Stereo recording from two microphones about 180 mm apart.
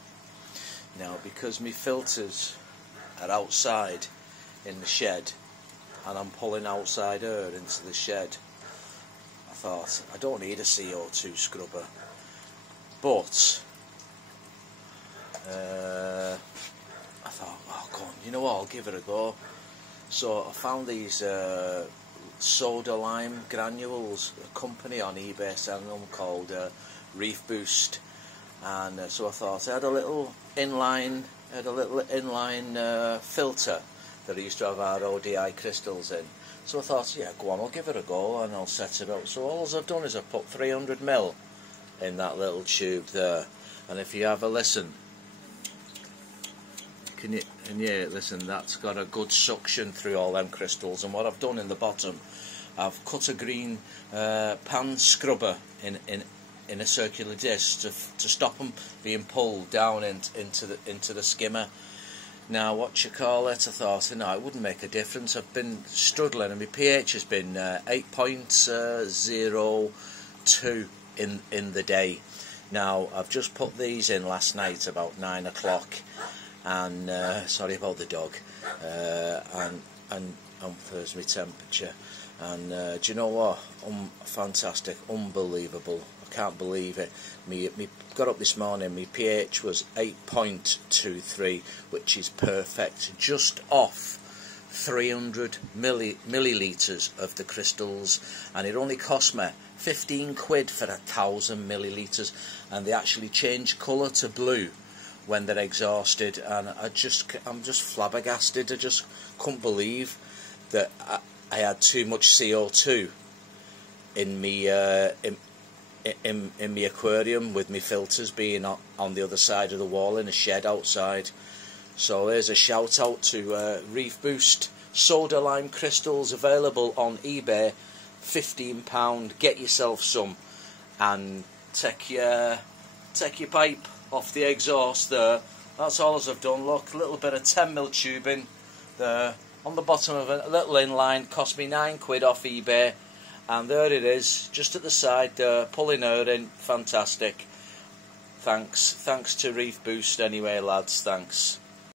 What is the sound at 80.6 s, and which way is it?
Speech, 20° right (ahead or behind).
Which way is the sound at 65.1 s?
15° right (ahead or behind).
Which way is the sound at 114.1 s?
20° right (ahead or behind).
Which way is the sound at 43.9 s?
5° right (ahead or behind).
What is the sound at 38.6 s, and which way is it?
Speech, 10° right (ahead or behind).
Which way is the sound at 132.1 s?
5° left (ahead or behind).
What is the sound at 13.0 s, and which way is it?
Speech, 10° right (ahead or behind).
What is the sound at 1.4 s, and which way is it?
Speech, 10° right (ahead or behind).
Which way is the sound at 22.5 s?
10° right (ahead or behind).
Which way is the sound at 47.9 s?
Centre (ahead or behind).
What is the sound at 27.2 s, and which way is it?
Speech, 10° right (ahead or behind).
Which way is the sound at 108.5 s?
25° right (ahead or behind).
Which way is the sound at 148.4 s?
15° right (ahead or behind).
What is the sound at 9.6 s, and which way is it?
Speech, 5° right (ahead or behind).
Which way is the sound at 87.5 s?
20° right (ahead or behind).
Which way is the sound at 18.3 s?
5° right (ahead or behind).